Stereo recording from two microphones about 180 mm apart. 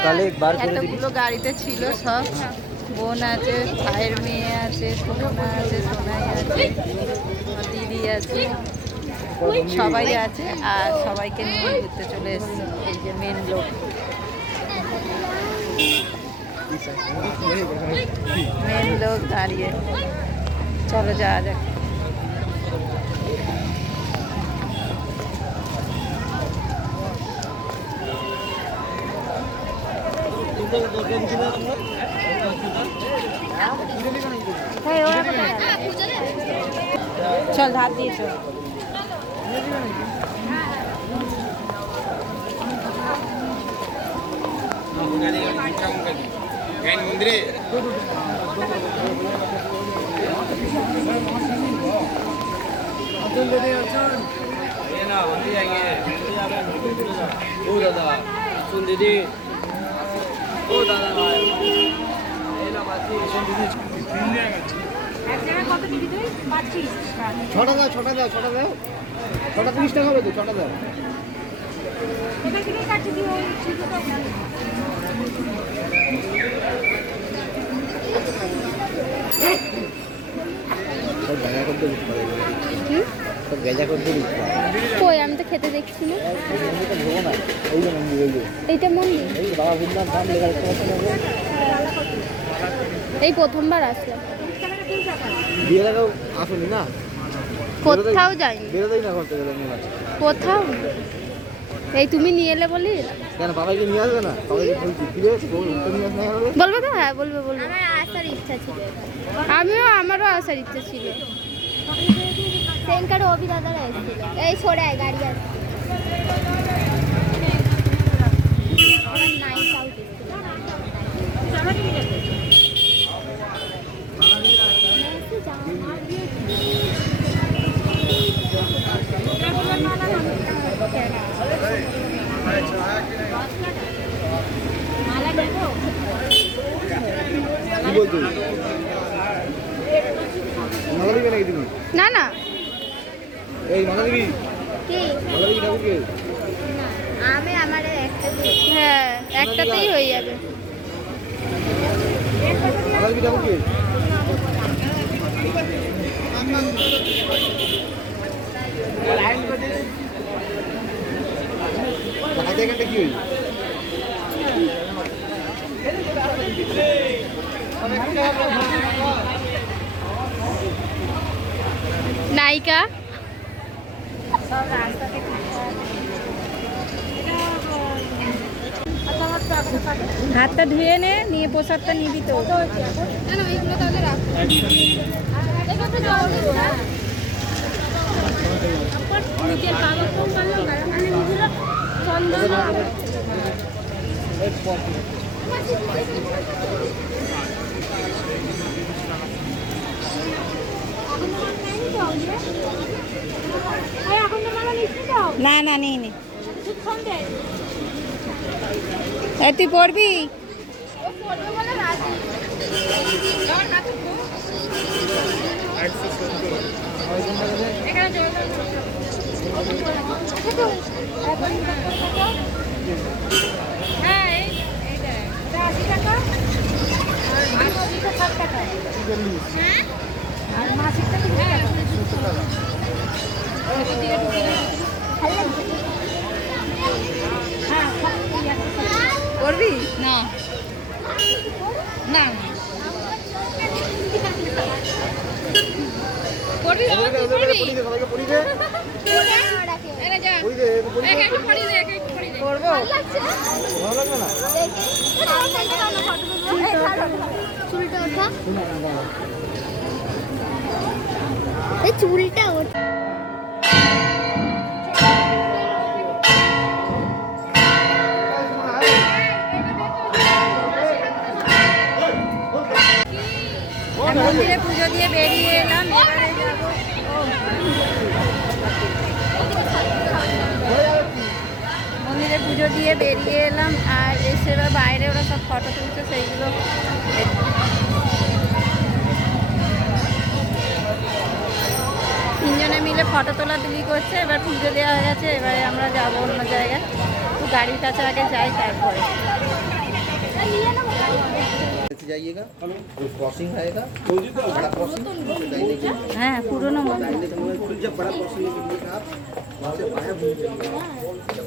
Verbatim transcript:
এতগুলো গাড়িতে ছিল সব, বোন আছে, ভাইয়ের মেয়ে আছে, সোনা আছে, সোনাই আছে, দিদি আছে, সবাই আছে। আর সবাইকে নিয়ে ঘুরতে চলে এসেছি। এই যে মেন লোক, মেন লোক দাঁড়িয়ে। চলো যাওয়া যাক। চল হাত দিয়ে চল। দিদি ও দাদা ছটা দাও, ছটা দাও, ছটা দাও, ছটা তিরিশ টাকা হবে তো, ছটা দাও। কই আমি তো খেতে দেখছি না। এইটা মন্দির, এই প্রথমবার আসলাম। আসুনি না, কোথাও যাইনি, কোথাও। এই তুমি নিয়ে এলে বলি কেন? বাবাকে নিয়ে আসবে না? বলবে তো? হ্যাঁ বলবে, বলবে। আমার আসার ইচ্ছা ছিল, আমিও আমারও আসার ইচ্ছা ছিল। সেনকার অভি দাদারা এসেছিল। এই সরে গাড়ি আসছে। না না এই মানাবি কি মানাবি ঠাকুরকে না, আমি আমার একটা, হ্যাঁ একটাতেই হয়ে যাবে। মানাবি ঠাকুরকে লাইন করে হাতে কাটে কি হই? নায়িকা সব রাস্তাতে হাতটা ধুয়ে নে, নিয়ে প্রসাদটা নিবি তো। এইগুলো তাহলে রাখ। না না নেই নেই, তুই পড়বি? করবি না না করবি করবি করবো চুলটা ওঠা মন্দিরে পুজো দিয়ে বেরিয়ে এলাম, এবারে যাবো মন্দিরে পুজো দিয়ে বেরিয়ে এলাম আর এসে এবার বাইরে ওরা সব ফটো তুলছে, সেইগুলো তিনজনে মিলে ফটো তোলা তুলি করছে। এবার পুজো দেওয়া হয়ে গেছে, এবারে আমরা যাবো অন্য জায়গায়, গাড়ির কাছে আগে যাই তারপরে। जाइएगा क्रॉसिंग आएगा बड़ा क्रॉसिंग, हाँ पुराना जब बड़ा क्रॉसिंग के लिए आप वहाँ से बाहर घूम जाइएगा,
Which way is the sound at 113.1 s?
35° right (ahead or behind).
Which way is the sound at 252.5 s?
10° left (ahead or behind).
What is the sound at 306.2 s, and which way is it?
Speech, 10° left (ahead or behind).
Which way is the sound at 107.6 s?
75° right (ahead or behind).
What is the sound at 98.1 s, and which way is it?
Speech, 10° right (ahead or behind).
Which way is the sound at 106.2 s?
25° right (ahead or behind).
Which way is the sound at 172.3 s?
Centre (ahead or behind).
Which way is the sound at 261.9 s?
45° left (ahead or behind).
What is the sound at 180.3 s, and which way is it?
Speech, 65° left (ahead or behind).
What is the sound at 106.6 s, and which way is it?
Speech, 15° right (ahead or behind).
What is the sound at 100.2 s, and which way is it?
Speech, 10° right (ahead or behind).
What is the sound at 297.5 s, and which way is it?
A woman's voice, 5° left (ahead or behind).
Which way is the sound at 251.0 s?
45° left (ahead or behind).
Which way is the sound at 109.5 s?
25° right (ahead or behind).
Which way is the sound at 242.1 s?
45° left (ahead or behind).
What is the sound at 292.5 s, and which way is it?
Speech, 10° left (ahead or behind).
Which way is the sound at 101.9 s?
20° right (ahead or behind).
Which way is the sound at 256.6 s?
15° left (ahead or behind).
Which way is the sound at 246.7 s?
45° left (ahead or behind).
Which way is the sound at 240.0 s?
50° left (ahead or behind).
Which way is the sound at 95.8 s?
35° right (ahead or behind).